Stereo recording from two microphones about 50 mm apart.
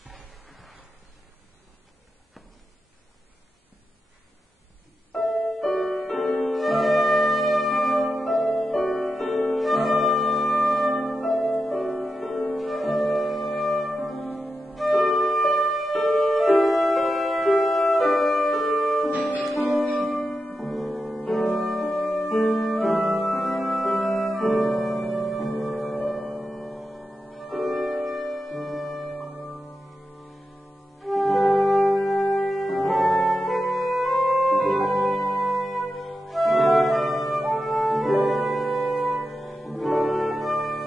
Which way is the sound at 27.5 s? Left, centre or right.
Centre.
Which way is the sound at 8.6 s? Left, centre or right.
Centre.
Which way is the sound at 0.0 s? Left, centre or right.
Centre.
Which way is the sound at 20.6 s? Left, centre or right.
Centre.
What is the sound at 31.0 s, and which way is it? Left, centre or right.
Music, centre.